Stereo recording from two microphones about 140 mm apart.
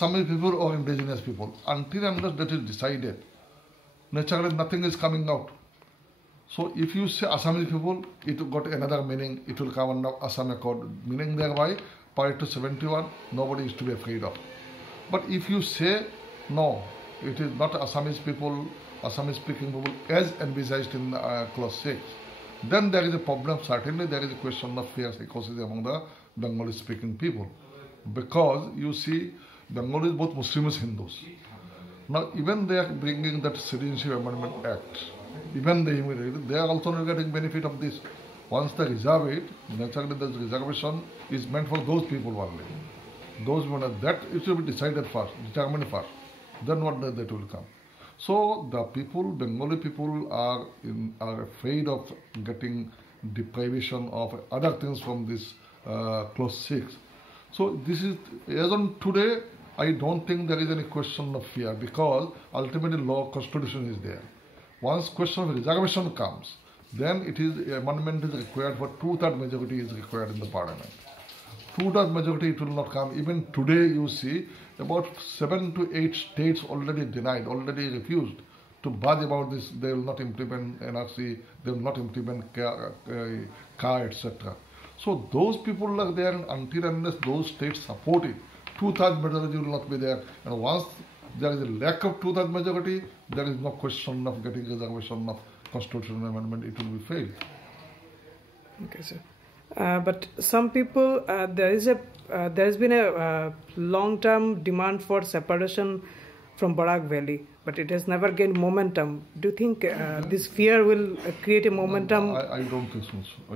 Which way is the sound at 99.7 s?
15° right (ahead or behind).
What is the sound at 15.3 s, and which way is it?
Speech, 10° left (ahead or behind).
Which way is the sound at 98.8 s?
35° right (ahead or behind).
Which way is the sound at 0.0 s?
5° left (ahead or behind).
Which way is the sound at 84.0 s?
10° left (ahead or behind).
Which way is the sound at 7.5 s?
5° right (ahead or behind).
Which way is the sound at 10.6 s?
15° right (ahead or behind).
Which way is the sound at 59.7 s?
10° left (ahead or behind).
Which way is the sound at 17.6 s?
15° left (ahead or behind).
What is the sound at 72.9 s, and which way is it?
A man's voice, 10° right (ahead or behind).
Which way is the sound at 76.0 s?
10° left (ahead or behind).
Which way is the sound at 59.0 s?
10° right (ahead or behind).